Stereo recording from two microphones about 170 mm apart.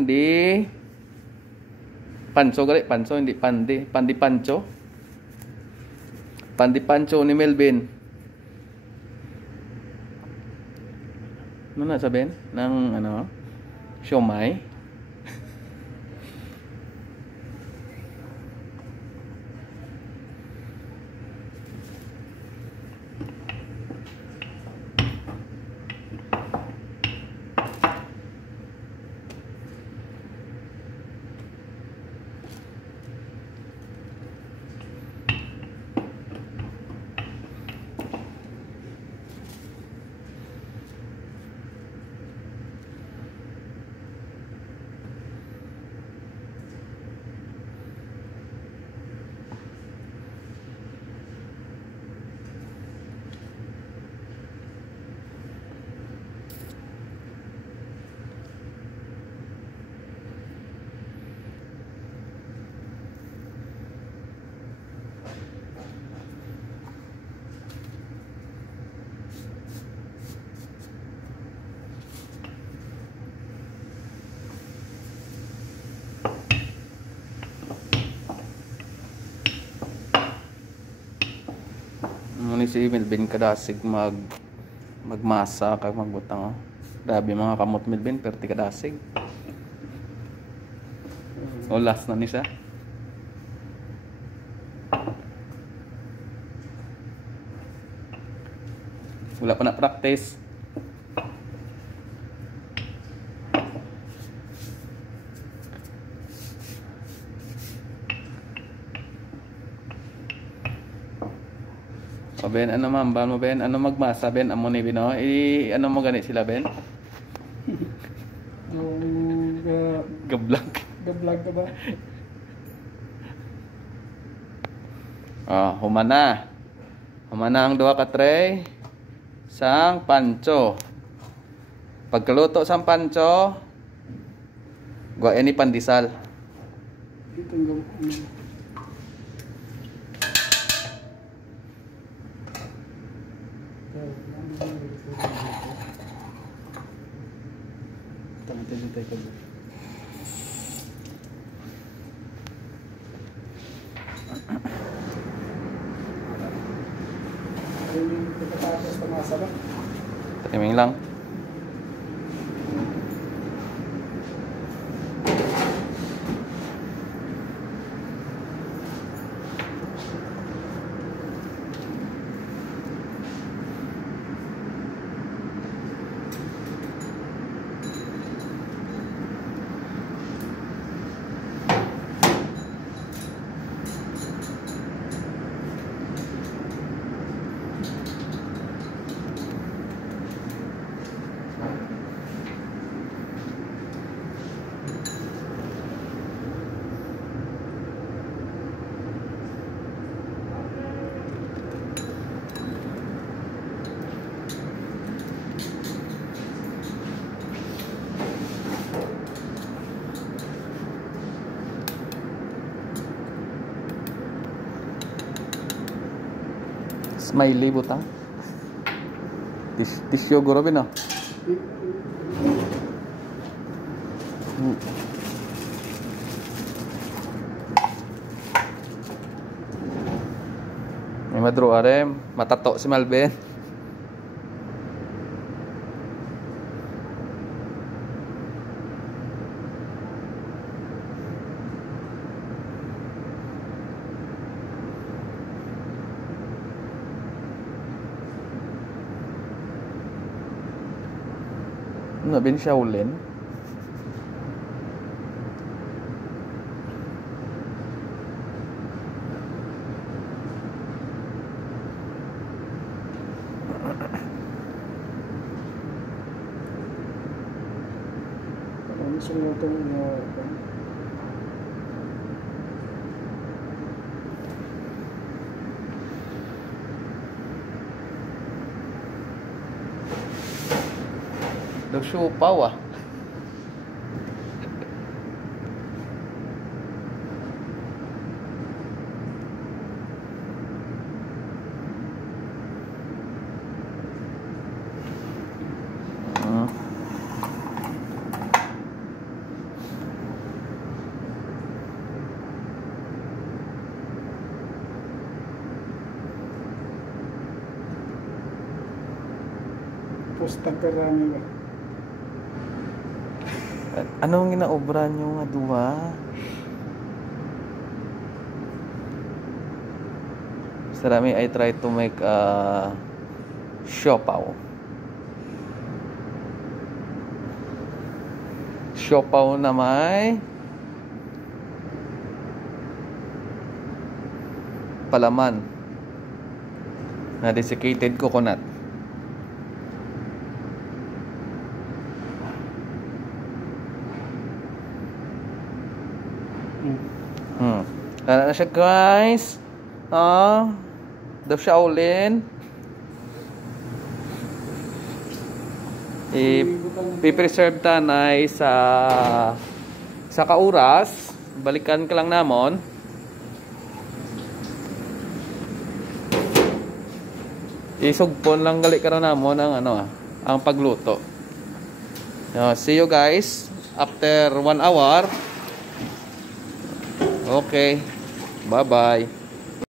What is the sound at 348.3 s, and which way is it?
Speech, 5° right (ahead or behind).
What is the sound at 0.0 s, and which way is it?
Speech, 10° right (ahead or behind).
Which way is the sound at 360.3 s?
15° left (ahead or behind).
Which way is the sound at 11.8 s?
Centre (ahead or behind).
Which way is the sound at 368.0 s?
10° left (ahead or behind).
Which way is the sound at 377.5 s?
Centre (ahead or behind).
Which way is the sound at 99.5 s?
15° right (ahead or behind).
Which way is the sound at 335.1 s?
Centre (ahead or behind).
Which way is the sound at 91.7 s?
10° right (ahead or behind).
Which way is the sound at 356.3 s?
Centre (ahead or behind).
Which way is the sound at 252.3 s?
5° left (ahead or behind).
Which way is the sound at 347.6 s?
10° left (ahead or behind).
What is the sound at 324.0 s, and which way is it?
Speech, 10° left (ahead or behind).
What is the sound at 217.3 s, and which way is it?
Speech, 20° left (ahead or behind).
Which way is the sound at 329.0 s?
5° left (ahead or behind).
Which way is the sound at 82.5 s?
10° right (ahead or behind).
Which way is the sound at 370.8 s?
5° right (ahead or behind).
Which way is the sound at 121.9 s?
10° right (ahead or behind).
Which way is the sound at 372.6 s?
5° right (ahead or behind).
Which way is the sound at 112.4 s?
10° right (ahead or behind).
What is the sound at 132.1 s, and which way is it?
A man's voice, 5° right (ahead or behind).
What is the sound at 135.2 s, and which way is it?
A man's voice, 5° right (ahead or behind).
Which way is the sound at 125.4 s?
Centre (ahead or behind).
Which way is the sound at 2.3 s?
5° right (ahead or behind).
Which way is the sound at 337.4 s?
5° left (ahead or behind).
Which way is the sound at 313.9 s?
10° left (ahead or behind).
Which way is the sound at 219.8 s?
20° left (ahead or behind).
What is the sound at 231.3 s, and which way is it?
Speech, 15° left (ahead or behind).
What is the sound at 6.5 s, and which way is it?
Speech, 10° right (ahead or behind).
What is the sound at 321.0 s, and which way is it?
Speech, 5° left (ahead or behind).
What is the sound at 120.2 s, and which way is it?
A man's voice, 5° right (ahead or behind).